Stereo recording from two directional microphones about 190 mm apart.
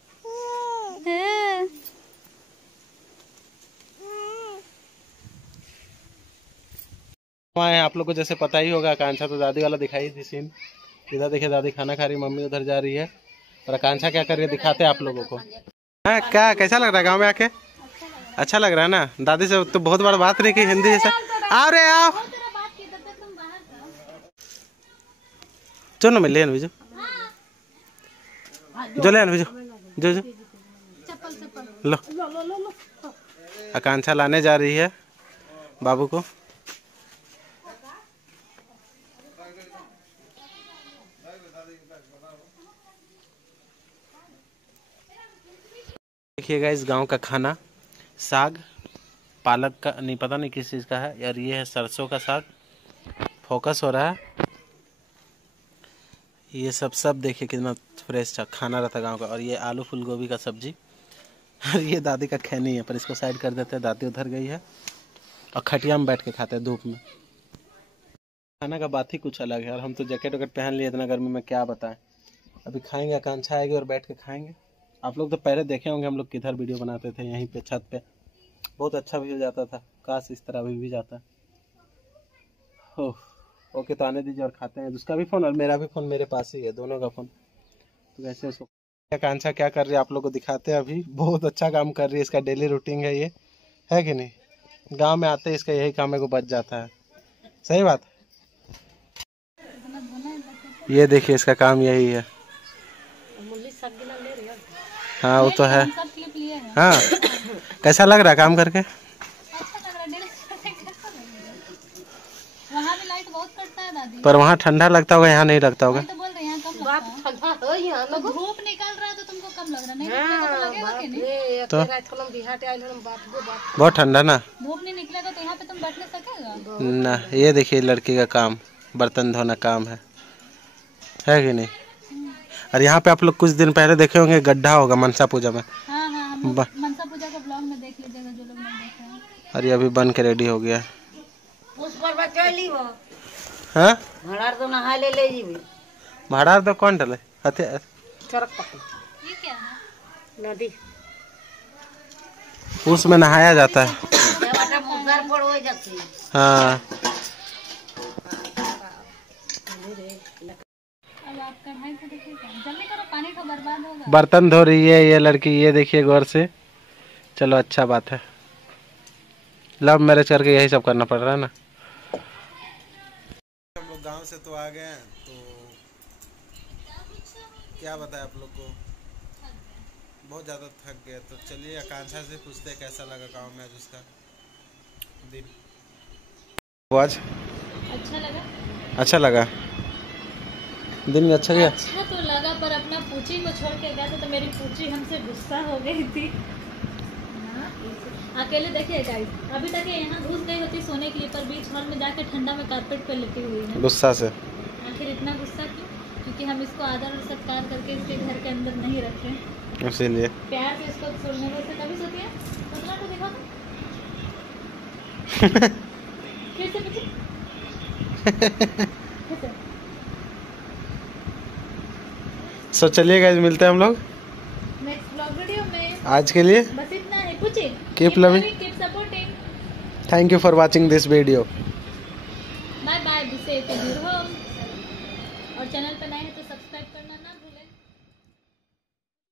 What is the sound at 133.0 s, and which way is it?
Speech, 5° right (ahead or behind).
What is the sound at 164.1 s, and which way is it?
A man's voice, 5° left (ahead or behind).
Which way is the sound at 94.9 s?
Centre (ahead or behind).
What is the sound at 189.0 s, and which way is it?
A man's voice, 5° left (ahead or behind).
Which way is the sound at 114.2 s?
5° left (ahead or behind).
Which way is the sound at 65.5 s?
10° right (ahead or behind).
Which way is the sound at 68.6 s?
5° left (ahead or behind).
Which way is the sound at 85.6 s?
15° left (ahead or behind).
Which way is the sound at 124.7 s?
25° left (ahead or behind).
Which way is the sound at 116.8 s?
20° right (ahead or behind).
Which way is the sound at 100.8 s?
10° left (ahead or behind).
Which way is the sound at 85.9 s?
25° left (ahead or behind).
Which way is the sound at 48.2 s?
5° left (ahead or behind).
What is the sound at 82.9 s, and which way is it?
Speech, 5° left (ahead or behind).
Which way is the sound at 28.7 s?
15° left (ahead or behind).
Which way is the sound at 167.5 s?
20° left (ahead or behind).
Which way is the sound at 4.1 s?
40° left (ahead or behind).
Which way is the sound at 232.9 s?
30° left (ahead or behind).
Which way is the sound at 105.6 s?
10° left (ahead or behind).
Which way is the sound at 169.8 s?
15° left (ahead or behind).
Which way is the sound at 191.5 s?
25° left (ahead or behind).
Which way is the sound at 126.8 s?
10° left (ahead or behind).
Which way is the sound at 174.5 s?
Centre (ahead or behind).